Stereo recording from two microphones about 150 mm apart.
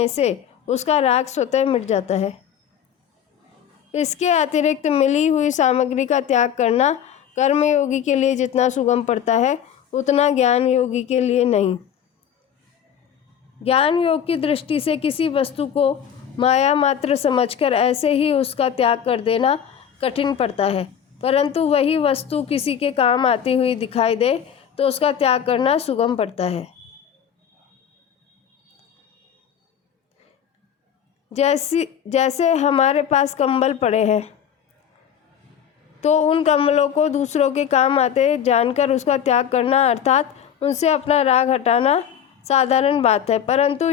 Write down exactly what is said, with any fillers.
से उसका राग स्वतः मिट जाता है। इसके अतिरिक्त मिली हुई सामग्री का त्याग करना कर्मयोगी के लिए जितना सुगम पड़ता है उतना ज्ञान योगी के लिए नहीं। ज्ञान योग की दृष्टि से किसी वस्तु को माया मात्र समझकर ऐसे ही उसका त्याग कर देना कठिन पड़ता है, परंतु वही वस्तु किसी के काम आती हुई दिखाई दे तो उसका त्याग करना सुगम पड़ता है। जैसी जैसे हमारे पास कंबल पड़े हैं तो उन कंबलों को दूसरों के काम आते जानकर उसका त्याग करना अर्थात उनसे अपना राग हटाना साधारण बात है, परंतु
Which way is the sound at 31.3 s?
45° left (ahead or behind).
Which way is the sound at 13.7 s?
40° left (ahead or behind).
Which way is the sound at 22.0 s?
40° left (ahead or behind).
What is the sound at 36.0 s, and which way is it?
Speech, 50° left (ahead or behind).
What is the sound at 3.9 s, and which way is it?
A woman's voice, 50° left (ahead or behind).